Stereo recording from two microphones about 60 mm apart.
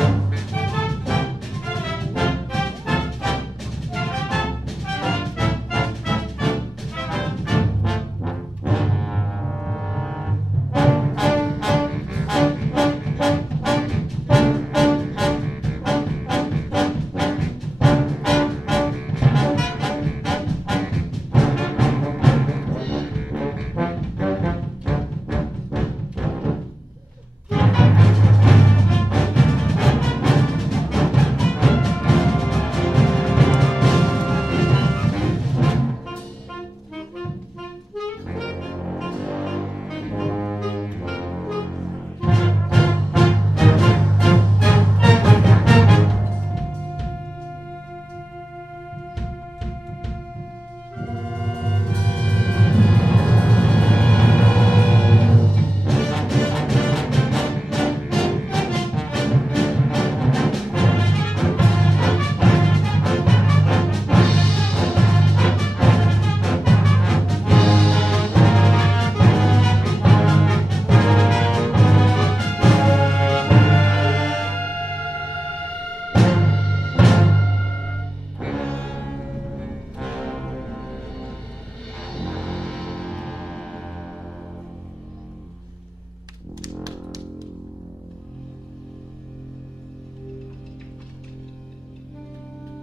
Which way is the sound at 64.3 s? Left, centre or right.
Centre.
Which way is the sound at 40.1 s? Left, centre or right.
Centre.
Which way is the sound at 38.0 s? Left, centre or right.
Centre.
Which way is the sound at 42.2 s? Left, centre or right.
Centre.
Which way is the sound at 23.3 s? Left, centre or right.
Centre.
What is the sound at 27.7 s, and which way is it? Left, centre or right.
Music, centre.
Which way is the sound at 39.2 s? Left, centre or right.
Centre.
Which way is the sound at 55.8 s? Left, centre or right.
Centre.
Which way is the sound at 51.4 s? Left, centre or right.
Centre.